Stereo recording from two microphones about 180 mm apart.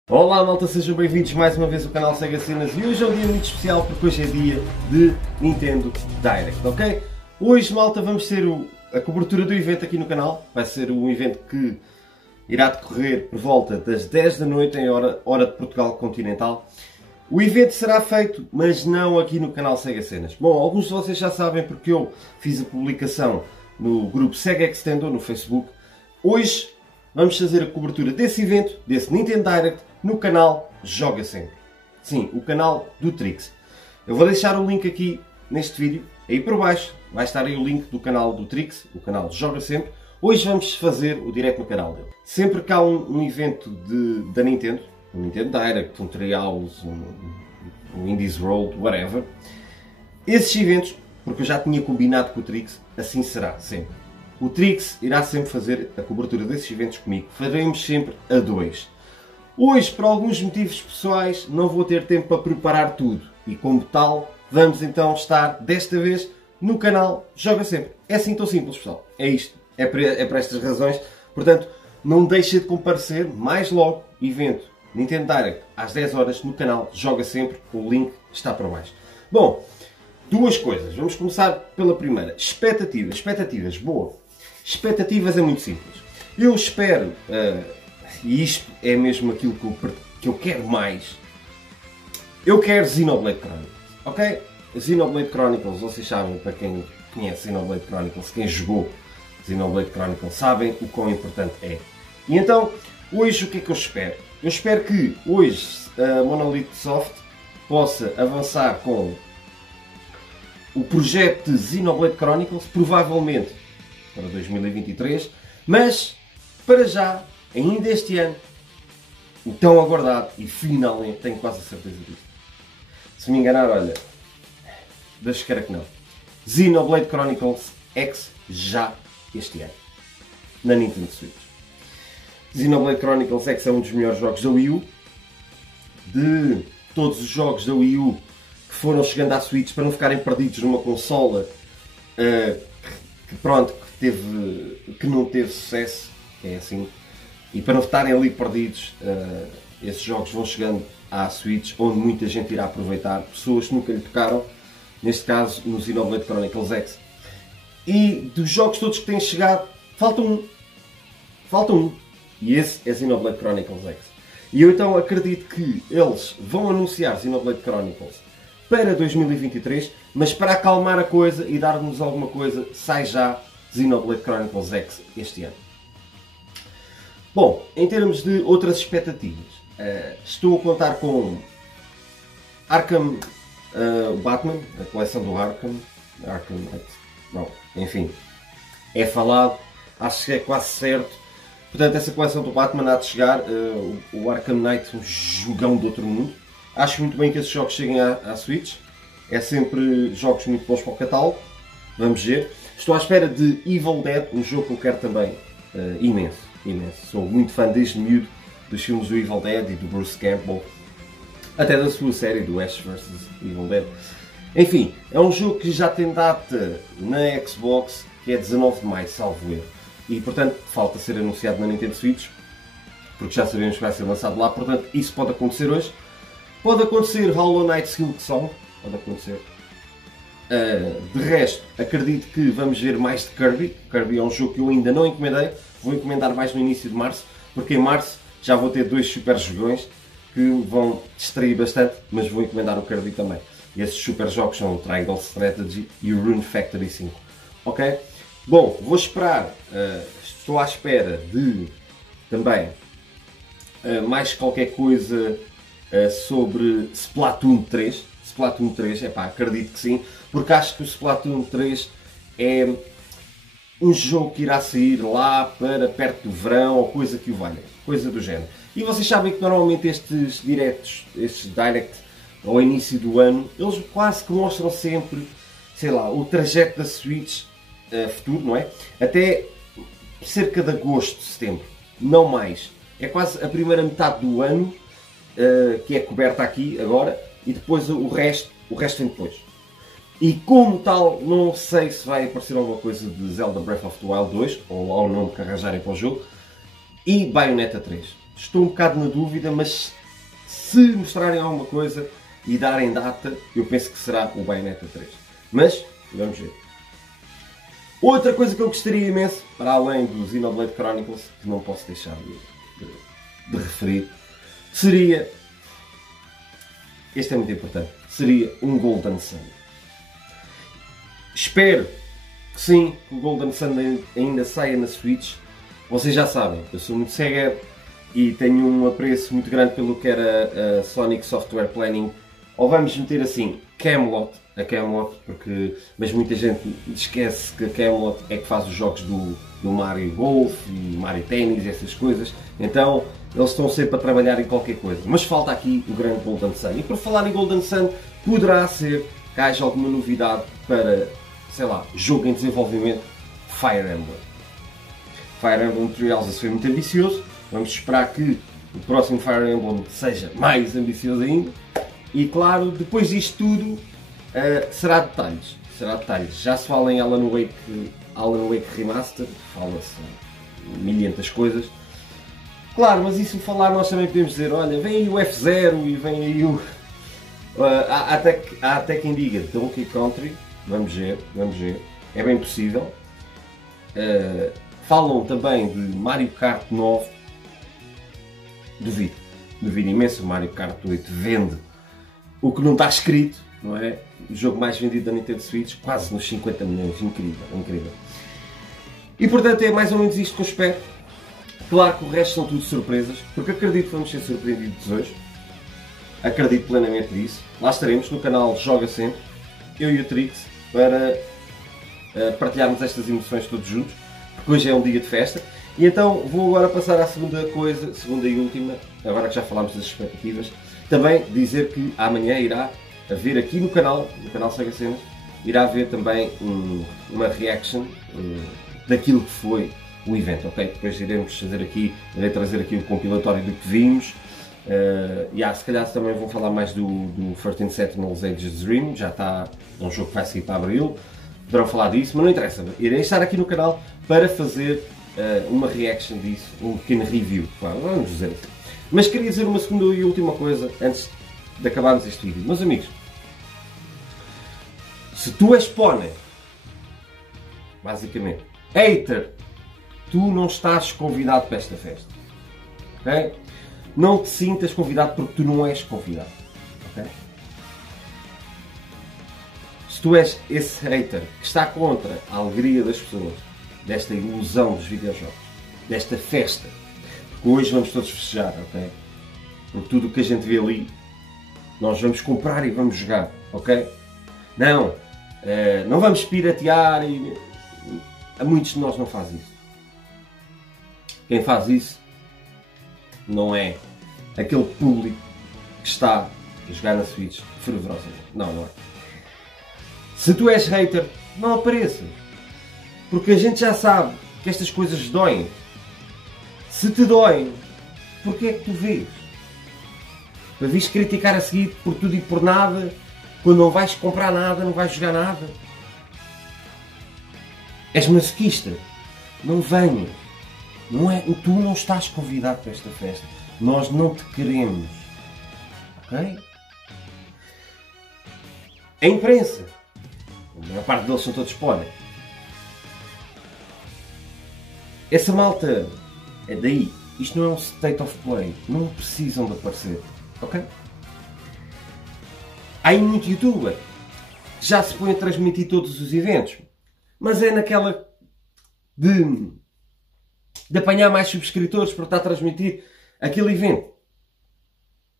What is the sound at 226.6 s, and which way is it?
Speech, 10° right (ahead or behind).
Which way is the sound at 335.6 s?
5° right (ahead or behind).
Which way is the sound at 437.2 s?
Centre (ahead or behind).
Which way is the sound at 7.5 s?
5° right (ahead or behind).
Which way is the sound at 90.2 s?
Centre (ahead or behind).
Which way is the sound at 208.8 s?
5° right (ahead or behind).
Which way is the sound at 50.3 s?
Centre (ahead or behind).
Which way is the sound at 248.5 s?
Centre (ahead or behind).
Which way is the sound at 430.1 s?
5° right (ahead or behind).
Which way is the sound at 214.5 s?
10° right (ahead or behind).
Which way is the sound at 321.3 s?
Centre (ahead or behind).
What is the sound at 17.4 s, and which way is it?
Speech, 5° right (ahead or behind).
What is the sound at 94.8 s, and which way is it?
Speech, 5° right (ahead or behind).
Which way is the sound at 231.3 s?
Centre (ahead or behind).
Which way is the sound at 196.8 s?
5° right (ahead or behind).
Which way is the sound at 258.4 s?
5° right (ahead or behind).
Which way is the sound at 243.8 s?
5° right (ahead or behind).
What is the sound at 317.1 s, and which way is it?
Speech, 5° right (ahead or behind).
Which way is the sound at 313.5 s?
5° right (ahead or behind).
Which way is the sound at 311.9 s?
Centre (ahead or behind).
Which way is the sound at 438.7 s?
5° right (ahead or behind).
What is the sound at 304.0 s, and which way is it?
Speech, 5° right (ahead or behind).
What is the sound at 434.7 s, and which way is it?
Speech, 5° right (ahead or behind).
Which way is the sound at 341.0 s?
5° right (ahead or behind).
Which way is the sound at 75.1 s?
5° right (ahead or behind).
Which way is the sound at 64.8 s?
5° right (ahead or behind).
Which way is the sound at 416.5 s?
Centre (ahead or behind).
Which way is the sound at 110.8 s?
5° right (ahead or behind).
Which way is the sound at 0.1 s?
5° right (ahead or behind).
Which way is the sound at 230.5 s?
5° right (ahead or behind).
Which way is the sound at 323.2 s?
5° right (ahead or behind).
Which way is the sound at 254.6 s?
5° right (ahead or behind).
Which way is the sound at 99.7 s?
5° right (ahead or behind).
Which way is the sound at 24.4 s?
5° right (ahead or behind).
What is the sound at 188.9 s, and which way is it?
Speech, 5° right (ahead or behind).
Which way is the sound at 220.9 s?
5° right (ahead or behind).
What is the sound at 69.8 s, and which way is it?
Speech, 5° right (ahead or behind).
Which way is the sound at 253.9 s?
5° right (ahead or behind).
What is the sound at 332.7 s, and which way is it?
Speech, centre (ahead or behind).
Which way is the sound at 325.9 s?
5° right (ahead or behind).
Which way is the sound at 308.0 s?
5° right (ahead or behind).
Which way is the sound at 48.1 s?
5° right (ahead or behind).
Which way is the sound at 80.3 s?
Centre (ahead or behind).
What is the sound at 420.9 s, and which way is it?
Speech, 5° right (ahead or behind).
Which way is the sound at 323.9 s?
5° right (ahead or behind).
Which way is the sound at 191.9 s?
5° right (ahead or behind).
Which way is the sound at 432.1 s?
Centre (ahead or behind).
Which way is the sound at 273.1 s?
Centre (ahead or behind).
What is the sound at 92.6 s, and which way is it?
Speech, 5° right (ahead or behind).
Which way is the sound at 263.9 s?
5° right (ahead or behind).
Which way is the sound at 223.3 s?
5° right (ahead or behind).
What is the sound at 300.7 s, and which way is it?
Speech, 5° right (ahead or behind).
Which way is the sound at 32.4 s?
5° right (ahead or behind).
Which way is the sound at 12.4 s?
5° right (ahead or behind).